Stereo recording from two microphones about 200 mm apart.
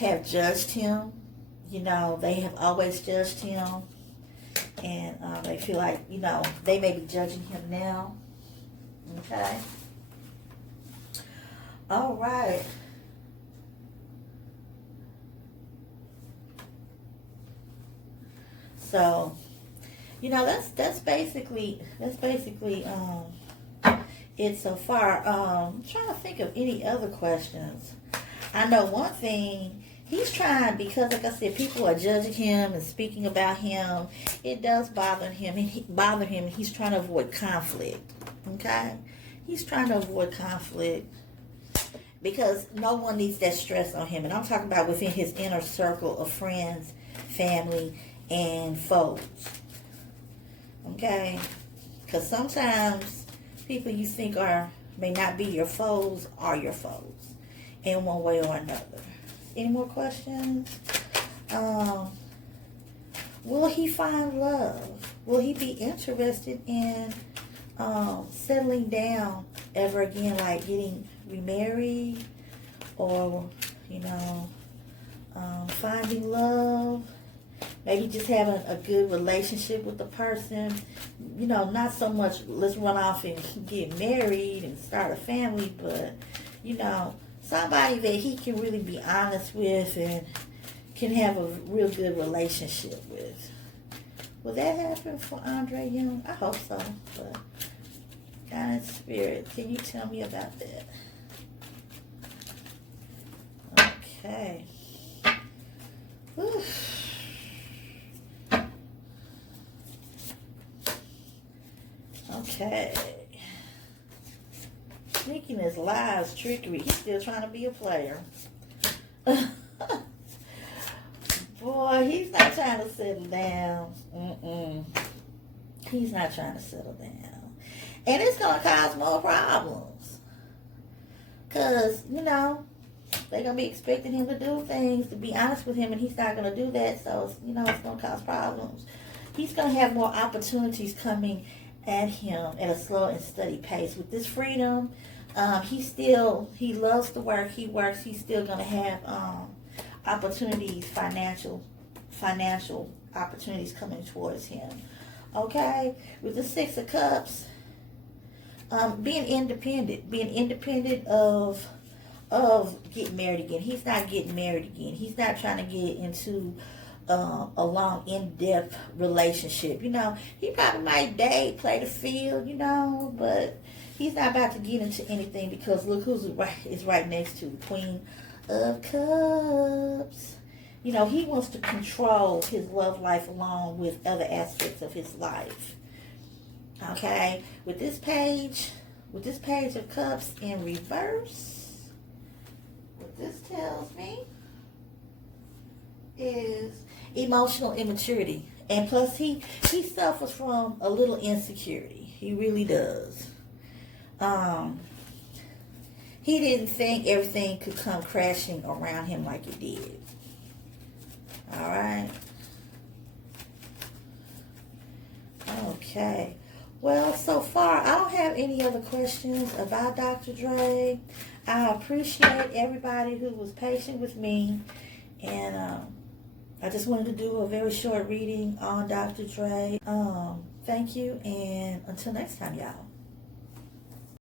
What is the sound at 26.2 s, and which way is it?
Speech, 40° left (ahead or behind).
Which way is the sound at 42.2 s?
40° left (ahead or behind).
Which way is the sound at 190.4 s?
40° left (ahead or behind).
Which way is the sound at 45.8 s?
45° left (ahead or behind).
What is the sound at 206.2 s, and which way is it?
Speech, 45° left (ahead or behind).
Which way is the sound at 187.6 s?
40° left (ahead or behind).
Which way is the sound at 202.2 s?
40° left (ahead or behind).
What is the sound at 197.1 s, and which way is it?
Speech, 45° left (ahead or behind).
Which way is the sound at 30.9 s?
40° left (ahead or behind).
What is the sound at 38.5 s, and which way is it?
A woman's voice, 45° left (ahead or behind).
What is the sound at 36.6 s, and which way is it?
A woman's voice, 40° left (ahead or behind).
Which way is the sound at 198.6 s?
40° left (ahead or behind).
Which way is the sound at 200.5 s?
40° left (ahead or behind).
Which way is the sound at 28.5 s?
40° left (ahead or behind).